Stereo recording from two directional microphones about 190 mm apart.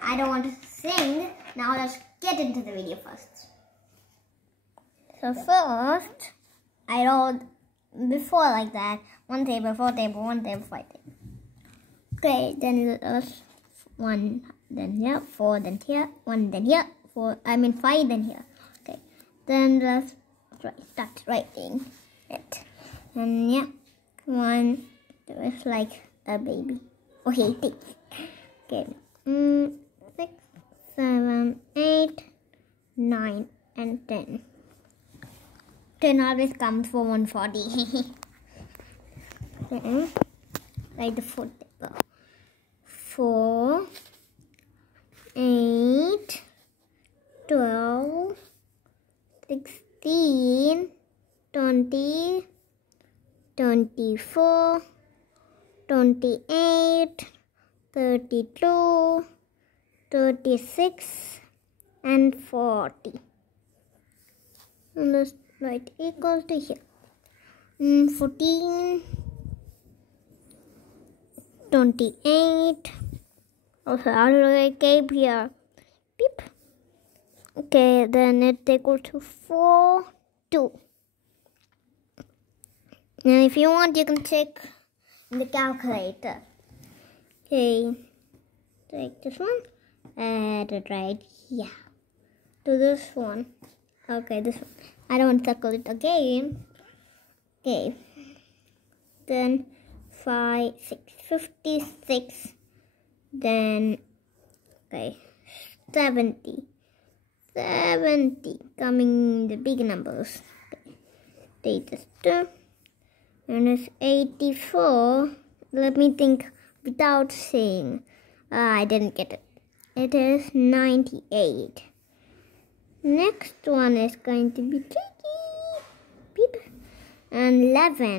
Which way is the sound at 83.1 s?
60° left (ahead or behind).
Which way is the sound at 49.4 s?
45° left (ahead or behind).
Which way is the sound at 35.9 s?
55° left (ahead or behind).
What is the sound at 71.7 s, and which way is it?
Child singing, 60° left (ahead or behind).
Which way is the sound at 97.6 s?
30° left (ahead or behind).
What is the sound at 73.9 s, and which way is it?
A woman's voice, 65° left (ahead or behind).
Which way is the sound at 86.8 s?
40° left (ahead or behind).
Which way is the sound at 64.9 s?
55° left (ahead or behind).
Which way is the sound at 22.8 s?
35° left (ahead or behind).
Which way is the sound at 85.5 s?
15° left (ahead or behind).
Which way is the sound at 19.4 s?
55° left (ahead or behind).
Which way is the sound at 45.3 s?
40° left (ahead or behind).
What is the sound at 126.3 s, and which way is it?
Speech, 50° left (ahead or behind).